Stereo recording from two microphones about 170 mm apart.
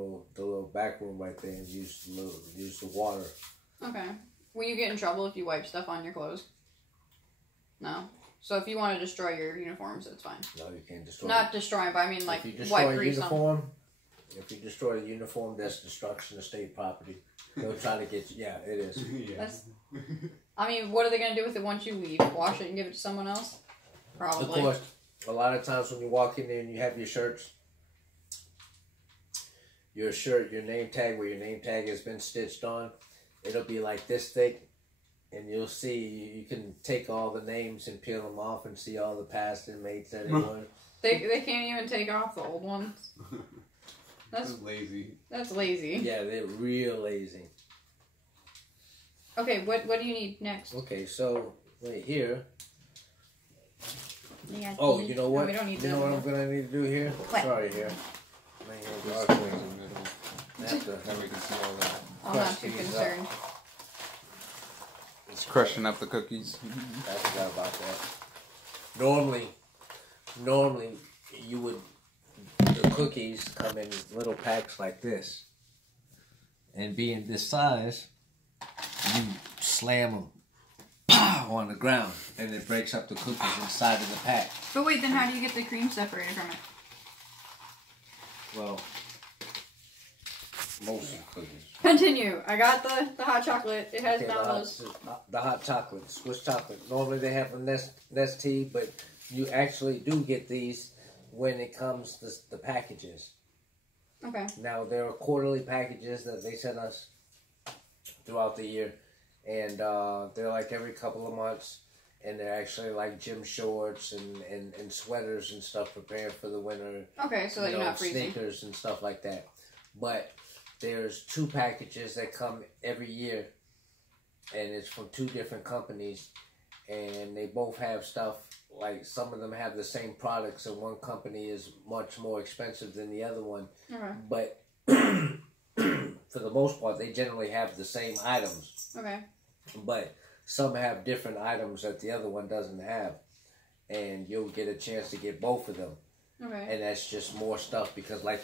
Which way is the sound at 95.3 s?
15° right (ahead or behind).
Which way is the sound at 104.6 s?
15° right (ahead or behind).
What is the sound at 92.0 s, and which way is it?
Speech, 10° left (ahead or behind).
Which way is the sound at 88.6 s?
5° right (ahead or behind).